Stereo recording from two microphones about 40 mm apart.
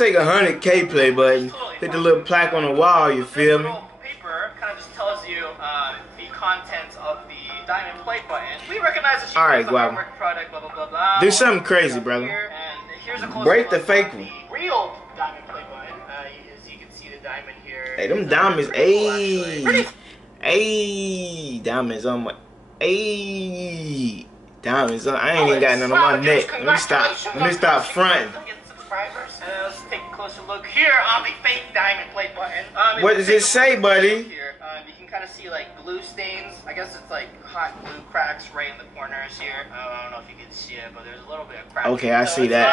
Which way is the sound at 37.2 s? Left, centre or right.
Right.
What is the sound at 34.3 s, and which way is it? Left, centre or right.
Speech, right.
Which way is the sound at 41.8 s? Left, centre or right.
Centre.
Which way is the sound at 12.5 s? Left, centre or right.
Right.